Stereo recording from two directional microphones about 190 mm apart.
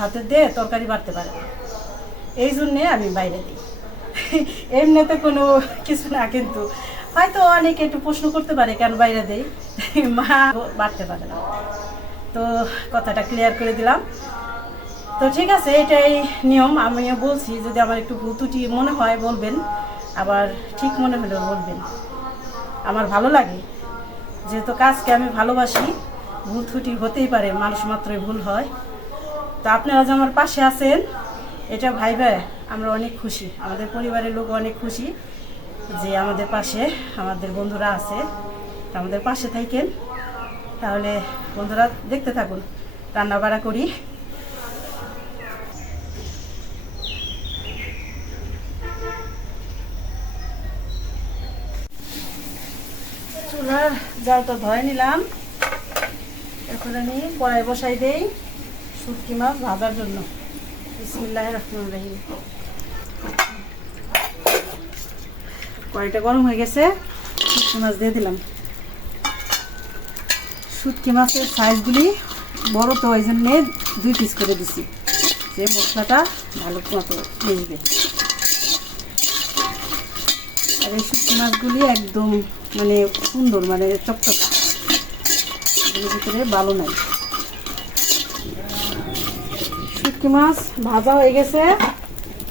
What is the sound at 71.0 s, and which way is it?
Speech, 20° right (ahead or behind).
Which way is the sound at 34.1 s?
5° right (ahead or behind).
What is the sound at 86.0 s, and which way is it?
Speech, 15° right (ahead or behind).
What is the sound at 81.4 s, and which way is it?
Speech, 15° right (ahead or behind).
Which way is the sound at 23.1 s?
5° right (ahead or behind).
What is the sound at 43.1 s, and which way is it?
A woman's voice, 5° right (ahead or behind).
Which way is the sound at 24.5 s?
5° right (ahead or behind).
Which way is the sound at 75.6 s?
20° right (ahead or behind).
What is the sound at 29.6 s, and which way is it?
A woman's voice, 5° right (ahead or behind).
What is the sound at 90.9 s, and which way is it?
Speech, 20° right (ahead or behind).